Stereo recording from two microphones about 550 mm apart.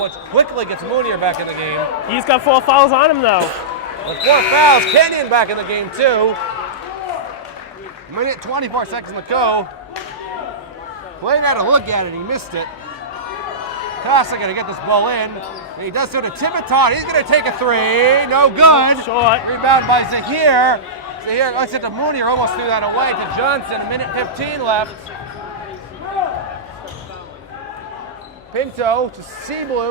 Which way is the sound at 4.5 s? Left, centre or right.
Right.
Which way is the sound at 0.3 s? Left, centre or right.
Right.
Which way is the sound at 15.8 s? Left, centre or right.
Right.